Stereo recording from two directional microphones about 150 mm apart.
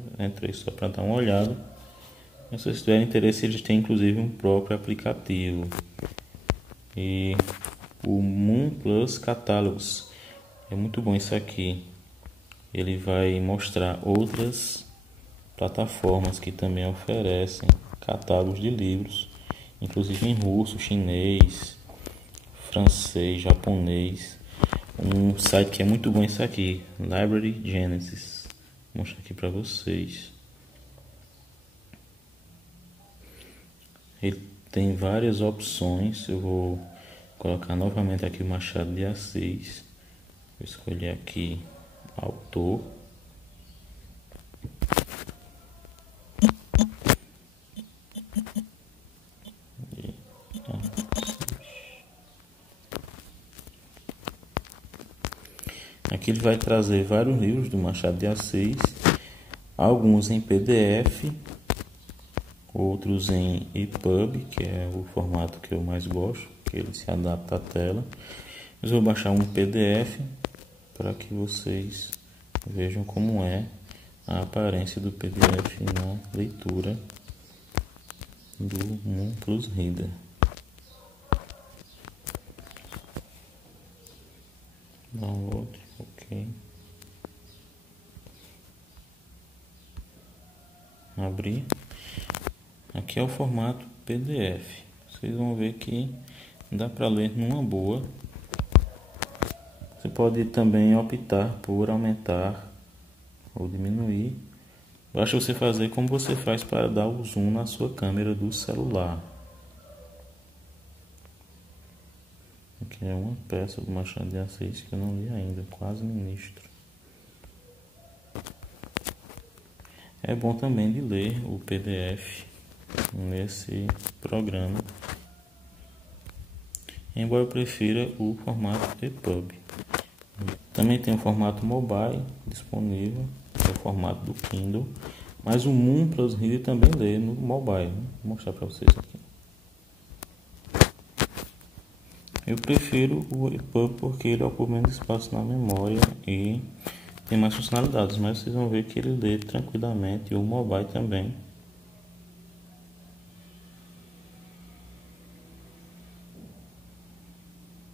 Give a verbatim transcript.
Entrei só para dar uma olhada. Mas se vocês tiverem interesse, eles têm inclusive um próprio aplicativo. E o Moon Plus Catálogos é muito bom isso aqui. Ele vai mostrar outras plataformas que também oferecem catálogos de livros, inclusive em russo, chinês, francês, japonês. Um site que é muito bom isso aqui, Library Genesis. Vou mostrar aqui para vocês. Ele tem várias opções. Eu vou colocar novamente aqui o Machado de Assis. Vou escolher aqui autor. Aqui ele vai trazer vários livros do Machado de Assis, alguns em P D F, outros em E P U B, que é o formato que eu mais gosto, que ele se adapta à tela. Mas eu vou baixar um P D F para que vocês vejam como é a aparência do P D F na leitura do Moon Plus Reader. Download, ok. Abrir. Aqui é o formato P D F. Vocês vão ver que dá para ler numa boa. Você pode também optar por aumentar ou diminuir. Basta você fazer como você faz para dar o zoom na sua câmera do celular. Aqui é uma peça do Machado de Assis que eu não li ainda, Quase Ministro. É bom também de ler o P D F nesse programa, embora eu prefira o formato E P U B. Também tem o formato mobile disponível, que é o formato do Kindle, mas o Moon Plus Reader também lê no mobile. Vou mostrar para vocês aqui. Eu prefiro o E P U B porque ele ocupa menos espaço na memória e tem mais funcionalidades, mas vocês vão ver que ele lê tranquilamente, e o mobile também.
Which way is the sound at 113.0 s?
10° right (ahead or behind).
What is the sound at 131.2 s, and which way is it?
Speech, 15° right (ahead or behind).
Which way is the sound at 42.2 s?
10° left (ahead or behind).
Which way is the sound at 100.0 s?
20° right (ahead or behind).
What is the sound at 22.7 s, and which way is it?
Speech, 10° right (ahead or behind).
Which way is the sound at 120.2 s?
15° right (ahead or behind).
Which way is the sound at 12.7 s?
Centre (ahead or behind).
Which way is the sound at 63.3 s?
10° right (ahead or behind).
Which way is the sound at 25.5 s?
5° right (ahead or behind).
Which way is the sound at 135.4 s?
10° right (ahead or behind).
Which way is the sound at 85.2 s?
10° left (ahead or behind).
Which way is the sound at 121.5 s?
5° right (ahead or behind).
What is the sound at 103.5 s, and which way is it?
Speech, 20° right (ahead or behind).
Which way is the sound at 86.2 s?
Centre (ahead or behind).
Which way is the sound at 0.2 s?
Centre (ahead or behind).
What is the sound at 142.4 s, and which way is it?
Speech, 5° right (ahead or behind).